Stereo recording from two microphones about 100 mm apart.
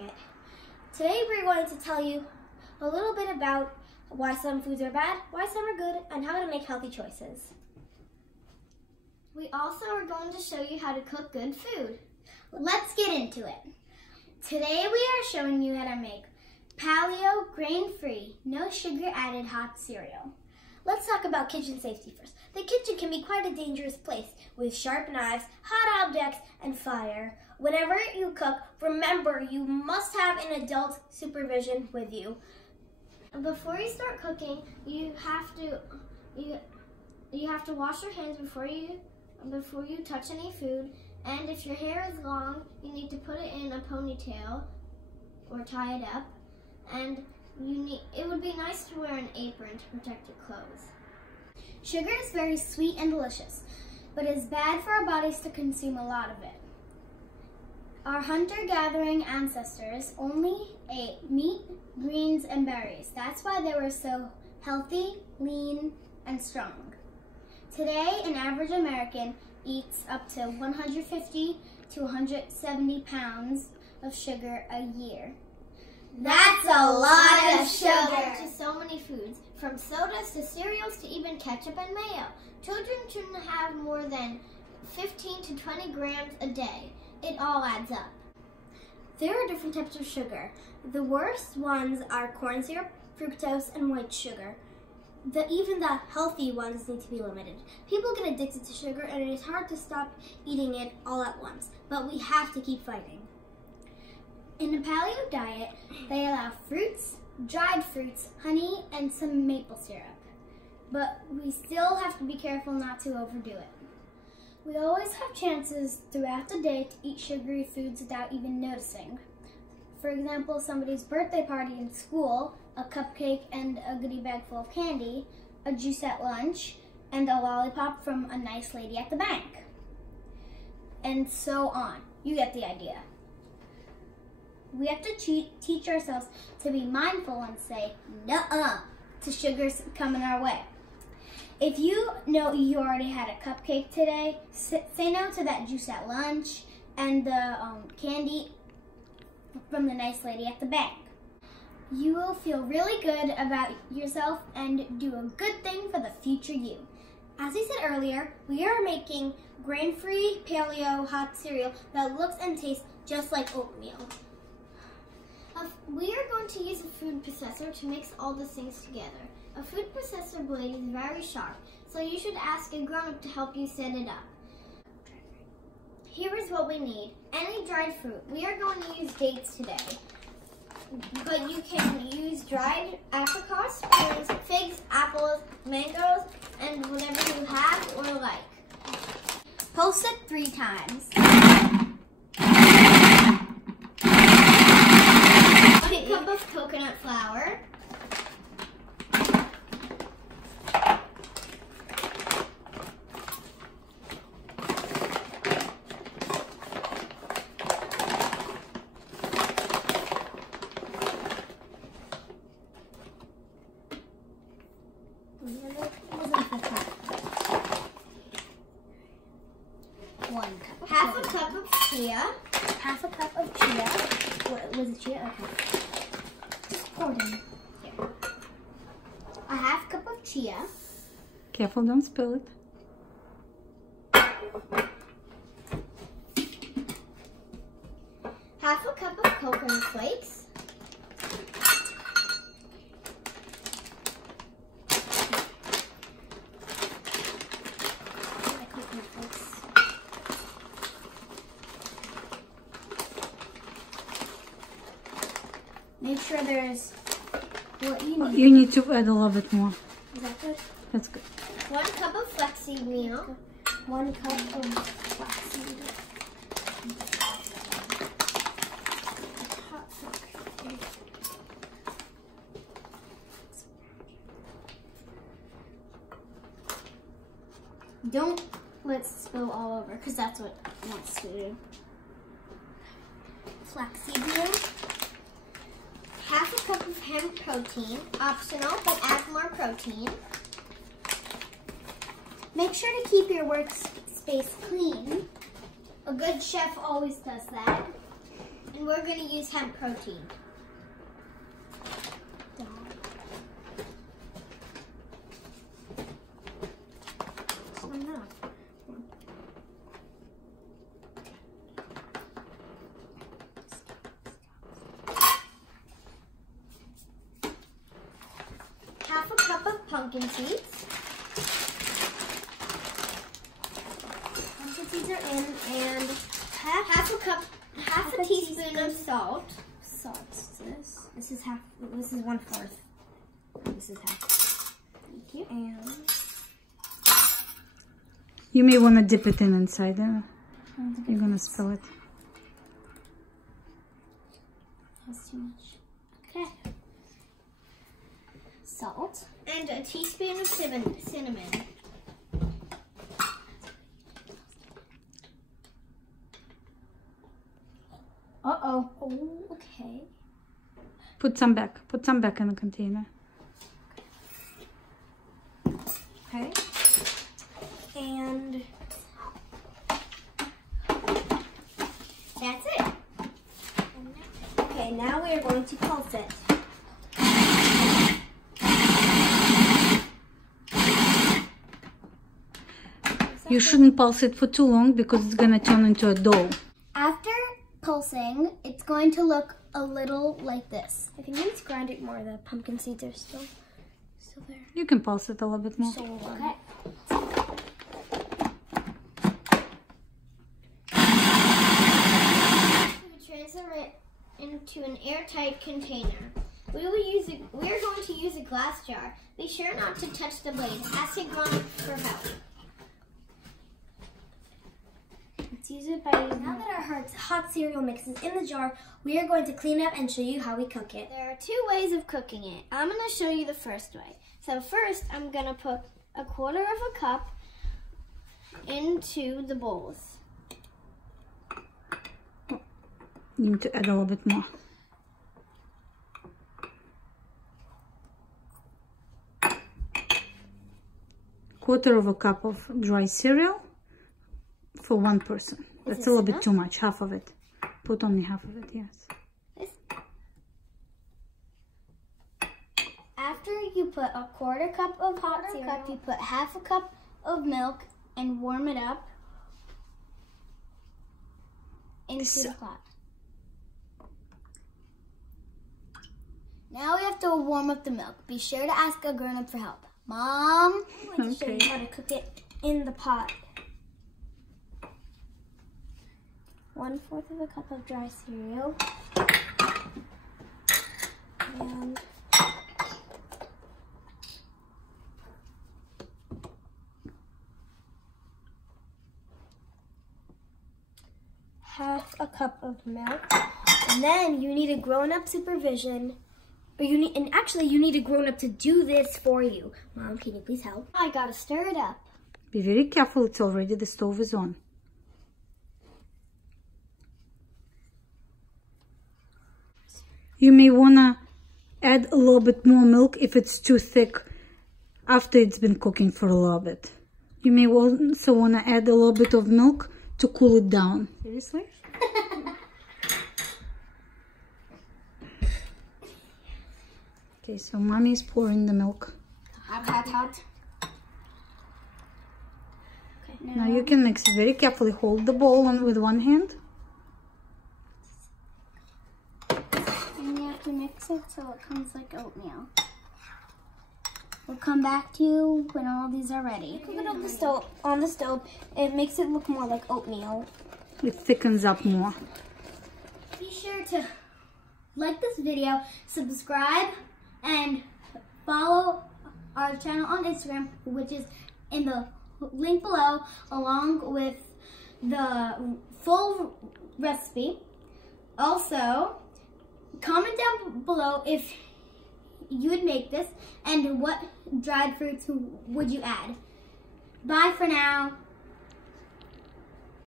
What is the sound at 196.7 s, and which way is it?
Speech, 55° left (ahead or behind).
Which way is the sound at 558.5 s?
20° left (ahead or behind).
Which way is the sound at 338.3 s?
25° left (ahead or behind).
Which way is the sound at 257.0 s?
5° left (ahead or behind).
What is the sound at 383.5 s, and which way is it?
Speech, 15° left (ahead or behind).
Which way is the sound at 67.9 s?
10° left (ahead or behind).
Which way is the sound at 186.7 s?
5° right (ahead or behind).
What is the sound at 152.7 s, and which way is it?
A woman's voice, 10° left (ahead or behind).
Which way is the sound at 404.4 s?
50° left (ahead or behind).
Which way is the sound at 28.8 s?
Centre (ahead or behind).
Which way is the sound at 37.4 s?
35° left (ahead or behind).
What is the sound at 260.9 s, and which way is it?
Speech, 20° left (ahead or behind).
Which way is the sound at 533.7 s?
25° left (ahead or behind).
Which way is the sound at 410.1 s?
55° right (ahead or behind).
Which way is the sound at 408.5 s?
55° left (ahead or behind).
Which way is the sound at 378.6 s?
5° left (ahead or behind).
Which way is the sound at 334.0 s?
Centre (ahead or behind).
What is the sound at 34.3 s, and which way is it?
A woman's voice, 35° left (ahead or behind).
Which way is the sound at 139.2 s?
10° left (ahead or behind).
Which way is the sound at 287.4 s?
10° left (ahead or behind).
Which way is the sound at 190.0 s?
35° left (ahead or behind).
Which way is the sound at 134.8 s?
10° left (ahead or behind).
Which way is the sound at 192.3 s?
5° right (ahead or behind).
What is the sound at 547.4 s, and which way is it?
A woman's voice, 50° right (ahead or behind).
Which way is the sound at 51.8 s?
5° left (ahead or behind).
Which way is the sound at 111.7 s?
15° left (ahead or behind).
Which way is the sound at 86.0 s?
40° left (ahead or behind).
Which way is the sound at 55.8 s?
5° left (ahead or behind).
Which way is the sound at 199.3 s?
40° right (ahead or behind).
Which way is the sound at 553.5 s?
15° left (ahead or behind).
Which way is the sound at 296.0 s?
25° right (ahead or behind).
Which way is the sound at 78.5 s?
40° left (ahead or behind).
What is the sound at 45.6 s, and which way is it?
A woman's voice, 35° left (ahead or behind).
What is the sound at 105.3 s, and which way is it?
A woman's voice, 15° left (ahead or behind).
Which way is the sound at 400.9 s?
Centre (ahead or behind).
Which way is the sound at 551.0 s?
20° left (ahead or behind).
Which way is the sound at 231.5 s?
20° left (ahead or behind).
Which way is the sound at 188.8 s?
5° right (ahead or behind).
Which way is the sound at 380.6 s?
5° left (ahead or behind).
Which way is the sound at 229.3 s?
25° left (ahead or behind).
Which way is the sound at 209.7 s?
10° right (ahead or behind).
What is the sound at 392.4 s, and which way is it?
Speech, 15° right (ahead or behind).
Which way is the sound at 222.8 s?
Centre (ahead or behind).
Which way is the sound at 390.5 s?
45° left (ahead or behind).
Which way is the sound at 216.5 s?
15° left (ahead or behind).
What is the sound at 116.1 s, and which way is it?
A woman's voice, 15° left (ahead or behind).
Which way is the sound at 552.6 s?
5° right (ahead or behind).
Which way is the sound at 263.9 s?
5° right (ahead or behind).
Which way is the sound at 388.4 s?
25° left (ahead or behind).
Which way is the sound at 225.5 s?
15° left (ahead or behind).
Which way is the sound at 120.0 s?
15° left (ahead or behind).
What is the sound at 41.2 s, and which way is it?
A woman's voice, 30° left (ahead or behind).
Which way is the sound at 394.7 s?
15° left (ahead or behind).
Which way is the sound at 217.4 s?
5° left (ahead or behind).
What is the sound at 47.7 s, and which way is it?
A child's voice, 35° left (ahead or behind).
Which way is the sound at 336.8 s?
Centre (ahead or behind).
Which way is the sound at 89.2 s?
Centre (ahead or behind).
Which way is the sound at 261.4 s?
5° left (ahead or behind).